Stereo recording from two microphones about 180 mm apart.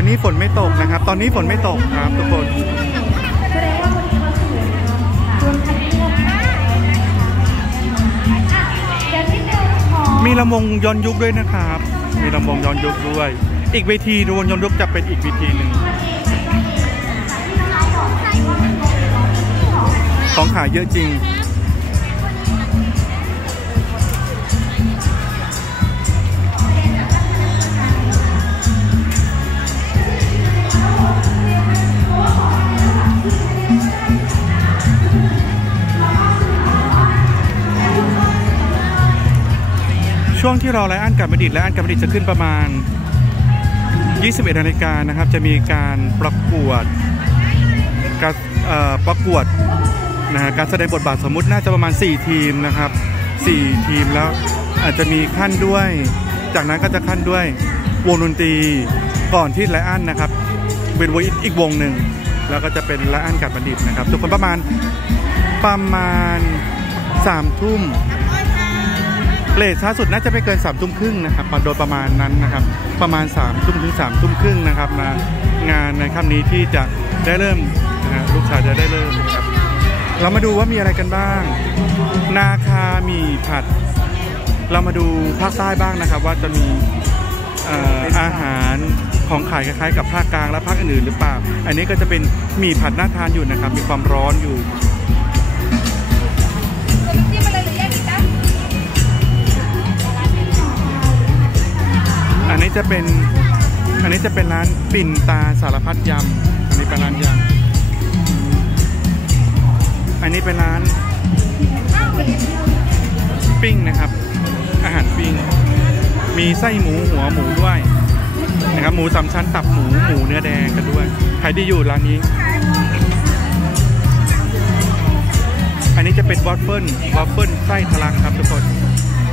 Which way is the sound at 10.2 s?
5° right (ahead or behind).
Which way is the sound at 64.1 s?
15° right (ahead or behind).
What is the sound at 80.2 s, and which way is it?
Speech, 15° right (ahead or behind).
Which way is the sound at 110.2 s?
15° right (ahead or behind).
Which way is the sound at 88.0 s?
5° right (ahead or behind).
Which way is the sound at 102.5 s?
10° right (ahead or behind).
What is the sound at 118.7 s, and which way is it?
Speech, 5° right (ahead or behind).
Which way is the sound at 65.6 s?
15° right (ahead or behind).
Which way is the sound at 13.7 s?
10° right (ahead or behind).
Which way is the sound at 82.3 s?
10° right (ahead or behind).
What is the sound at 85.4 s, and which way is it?
Speech, 10° right (ahead or behind).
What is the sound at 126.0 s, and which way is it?
Speech, 10° right (ahead or behind).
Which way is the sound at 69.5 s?
15° right (ahead or behind).